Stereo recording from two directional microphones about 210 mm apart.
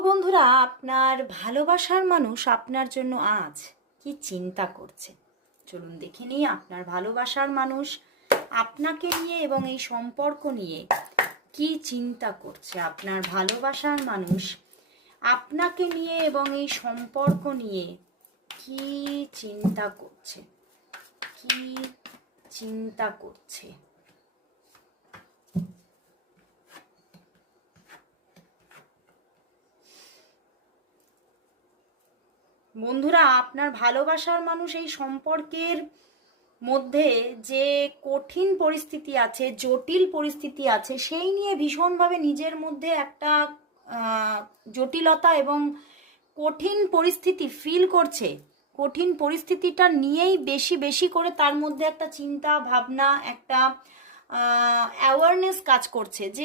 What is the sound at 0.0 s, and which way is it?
A woman's voice, 20° right (ahead or behind).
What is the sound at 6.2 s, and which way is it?
A woman's voice, 55° right (ahead or behind).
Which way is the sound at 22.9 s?
55° right (ahead or behind).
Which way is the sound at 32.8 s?
55° right (ahead or behind).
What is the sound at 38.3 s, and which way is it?
Speech, 55° right (ahead or behind).